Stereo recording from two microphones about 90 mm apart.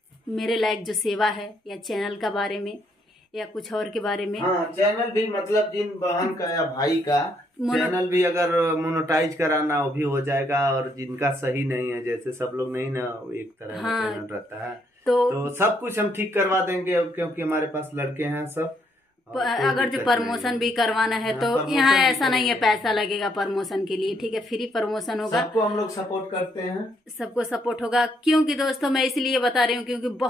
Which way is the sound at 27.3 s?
10° right (ahead or behind).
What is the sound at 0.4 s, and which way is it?
A woman's voice, centre (ahead or behind).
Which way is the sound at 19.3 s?
Centre (ahead or behind).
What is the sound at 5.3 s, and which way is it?
Speech, 35° left (ahead or behind).